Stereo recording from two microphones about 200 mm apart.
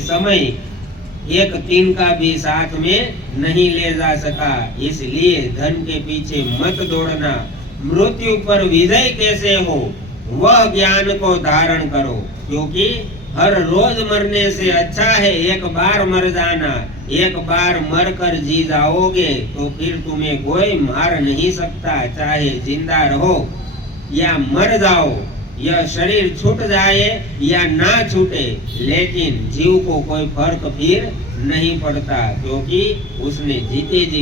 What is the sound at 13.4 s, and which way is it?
A man's voice, 35° left (ahead or behind).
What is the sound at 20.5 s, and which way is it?
A man's voice, 35° left (ahead or behind).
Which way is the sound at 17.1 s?
35° left (ahead or behind).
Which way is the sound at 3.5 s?
30° left (ahead or behind).